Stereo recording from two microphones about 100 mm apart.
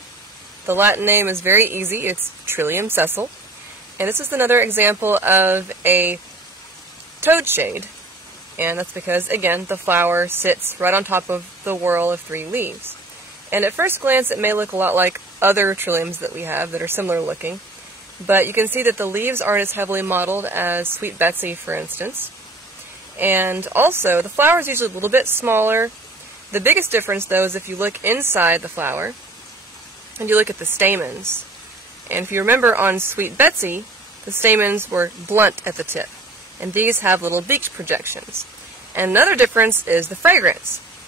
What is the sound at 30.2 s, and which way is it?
Speech, 20° right (ahead or behind).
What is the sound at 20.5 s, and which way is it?
Speech, 20° right (ahead or behind).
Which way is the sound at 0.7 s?
25° right (ahead or behind).